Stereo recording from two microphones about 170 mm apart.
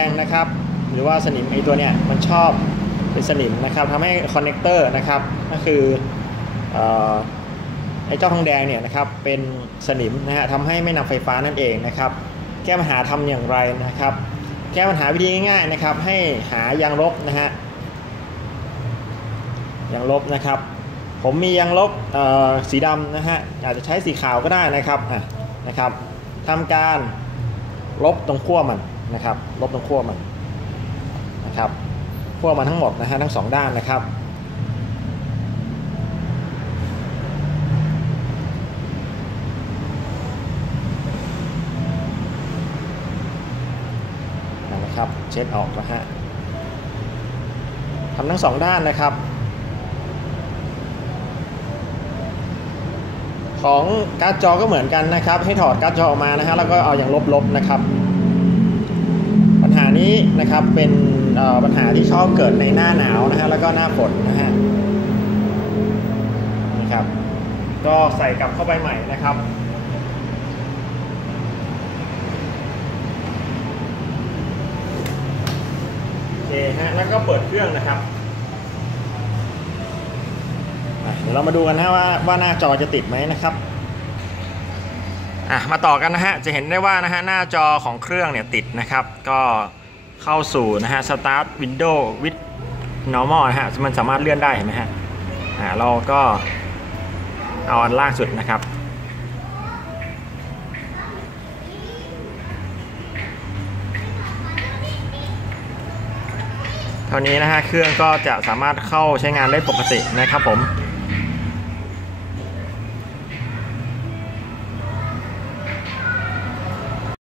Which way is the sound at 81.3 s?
30° left (ahead or behind).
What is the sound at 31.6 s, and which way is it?
A man's voice, 30° left (ahead or behind).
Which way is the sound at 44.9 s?
30° left (ahead or behind).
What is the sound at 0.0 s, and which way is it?
Vehicle, 25° left (ahead or behind).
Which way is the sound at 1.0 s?
25° left (ahead or behind).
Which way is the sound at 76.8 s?
40° left (ahead or behind).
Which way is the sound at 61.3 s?
25° left (ahead or behind).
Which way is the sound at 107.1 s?
5° left (ahead or behind).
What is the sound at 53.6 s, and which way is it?
Speech, 25° left (ahead or behind).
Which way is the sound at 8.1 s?
25° left (ahead or behind).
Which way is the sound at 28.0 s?
25° left (ahead or behind).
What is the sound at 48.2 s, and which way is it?
Speech, 25° left (ahead or behind).